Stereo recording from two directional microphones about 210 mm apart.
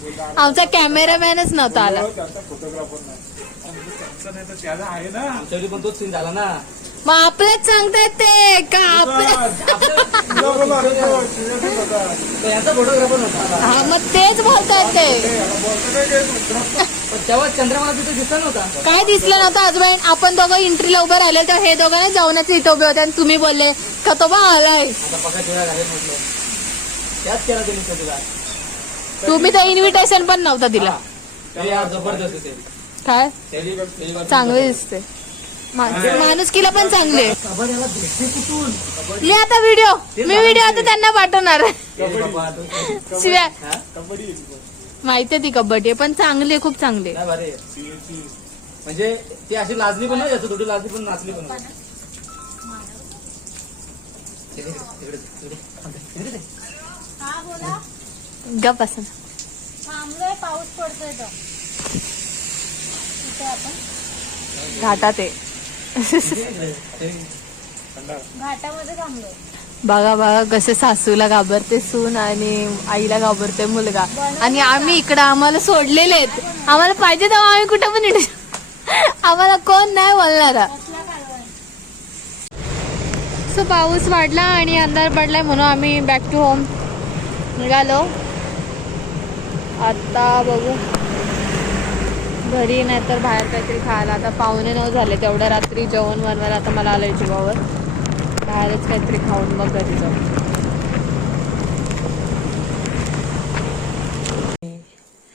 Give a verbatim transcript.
आमचा कॅमेरामॅनच नव्हता आला. मग आपलेच सांगतायत ते का हा मग तेच बोलतायत ते. तेव्हा चंद्रमाला तिथे दिसला नव्हता. काय दिसलं नव्हतं आजोबा. आपण दोघं एंट्रीला उभं राहिले तेव्हा हे दोघं ना जेवणाच इथे उभे होते आणि तुम्ही बोलले का तो बा आलाय. तुम्ही तर इन्व्हिटेशन पण नव्हता दिला. काय चांगले दिसते माणुसकीला पण चांगले. मी आता व्हिडिओ मी व्हिडिओ आता त्यांना पाठवणार. शिव्या माहितीये ती कबड्डी पण चांगली खूप चांगली. म्हणजे ती अशी लाजली पण नाही थोडी लाजली पण नाचली पण. गप असं थांबलोय पाऊस पडतोय तो घाटात आहे. घाटामध्ये थांबलोय. बघा बघा कसे सासूला घाबरते सून आणि आईला घाबरते मुलगा. आणि आम्ही इकडं आम्हाला सोडलेले आहेत. आम्हाला पाहिजे तेव्हा आम्ही कुठे पण आम्हाला कोण नाही बोलणार. सो पाऊस वाढला आणि अंधार पडलाय म्हणून आम्ही बॅक टू होम निघालो. आता बघू घरी नाही तर बाहेर काहीतरी खायला. आता पावणे नऊ झाले तेवढ्या रात्री जेवण वरवर आता मला आलंय जीवावर. बाहेरच काहीतरी खाऊन मग घरी जाऊ.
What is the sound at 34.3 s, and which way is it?
Speech, 20° left (ahead or behind).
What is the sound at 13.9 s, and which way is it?
A woman's voice, 30° left (ahead or behind).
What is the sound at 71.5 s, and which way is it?
Speech, 10° left (ahead or behind).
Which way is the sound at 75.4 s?
25° left (ahead or behind).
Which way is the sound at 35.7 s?
35° left (ahead or behind).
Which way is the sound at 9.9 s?
25° left (ahead or behind).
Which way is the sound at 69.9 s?
35° left (ahead or behind).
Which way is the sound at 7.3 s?
40° left (ahead or behind).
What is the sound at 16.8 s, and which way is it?
Speech, 20° left (ahead or behind).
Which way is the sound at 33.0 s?
25° left (ahead or behind).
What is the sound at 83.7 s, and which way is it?
Speech, 50° left (ahead or behind).